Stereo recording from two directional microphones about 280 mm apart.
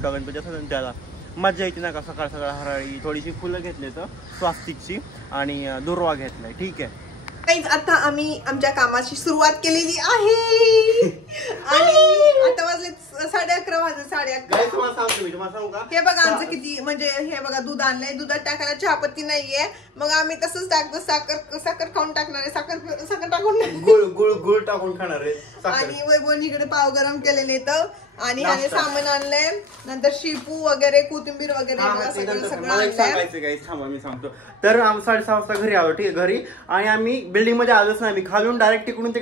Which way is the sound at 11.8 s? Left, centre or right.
Centre.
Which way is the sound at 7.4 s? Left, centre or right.
Centre.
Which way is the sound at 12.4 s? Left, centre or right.
Centre.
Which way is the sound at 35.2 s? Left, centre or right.
Centre.